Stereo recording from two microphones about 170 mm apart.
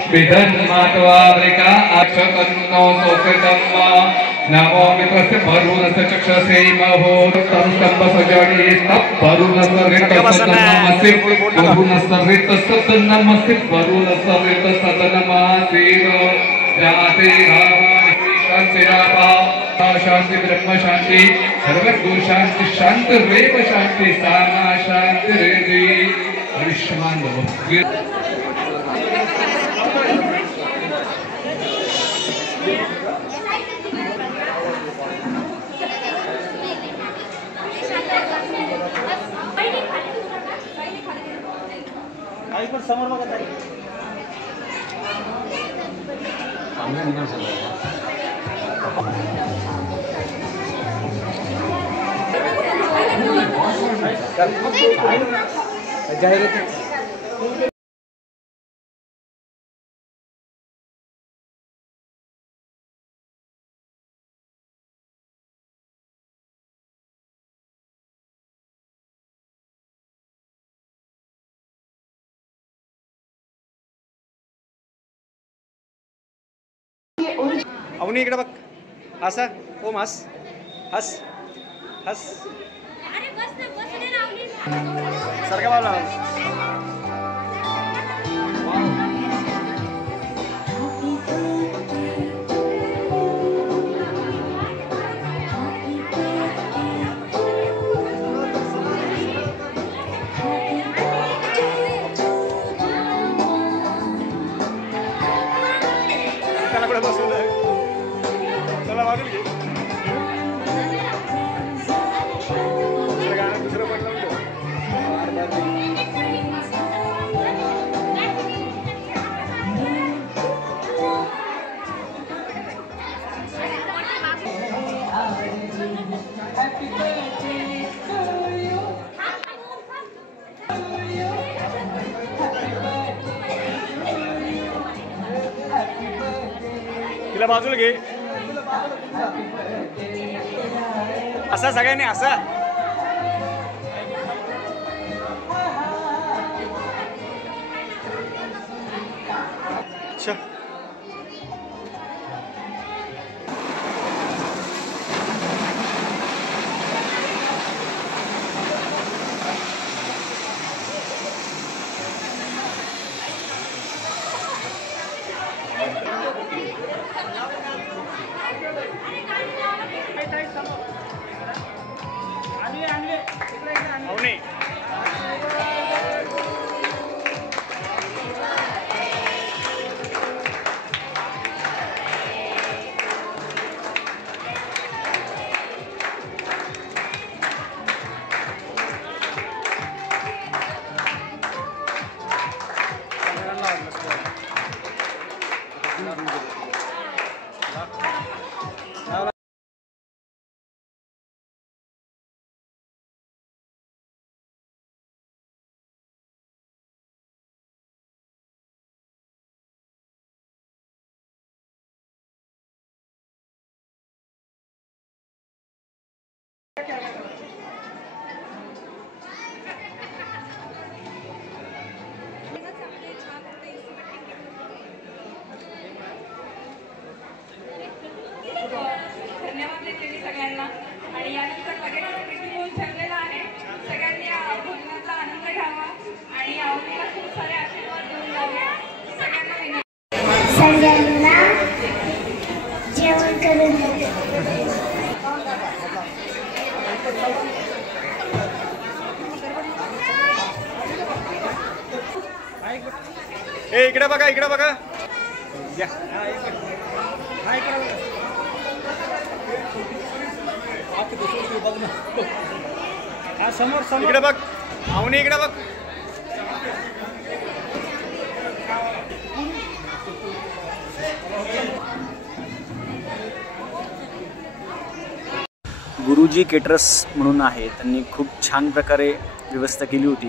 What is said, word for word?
विधन मातवावृका आचकन्नो सोकृतम्मा नमो मित्रस्य वरुणस्य चक्षसे महोत्तम स्तंभसजने तप्परुणस्य ऋतसदनमसि वरुणस्य ऋतसदनमसि वरुणस्य ऋतसदनमसि जाते शांति रामा शांति ब्रह्म शांति सर्वगुण शांति शांति रेव शांति सामा शांति रेदि आयुष्मान भव। आई पर समर में बताइए हमने निकल सकता है जाहिर अवनी इकडे बघ असा ओम हस हस हस अरे बस ना बस रे अवनी सरका वाला बाजूला घे असा सगळ्यांनी असा धन्यवाद देते मी सगळ्यांना आणि यानंतर लगेच प्रतिमूल ठरलेला आहे सगळ्यांनी भोजनाचा आनंद घ्यावा आणि आवडीला खूप सारे आशीर्वाद देऊन जावे सगळ्यांना विनंती सगळ्यांना जेवण करून देते ए इकडे बघा इकडे बघा या हाय इकडे आपके दोस्तों बघ ना हा समोर समोर इकडे बघ आवनी इकडे बघ गुरुजी केटरर्स म्हणून आहे त्यांनी खूप छान प्रकारे व्यवस्था केली होती।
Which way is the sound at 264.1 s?
5° right (ahead or behind).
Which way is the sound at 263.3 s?
60° right (ahead or behind).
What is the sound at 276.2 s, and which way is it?
Speech, 10° left (ahead or behind).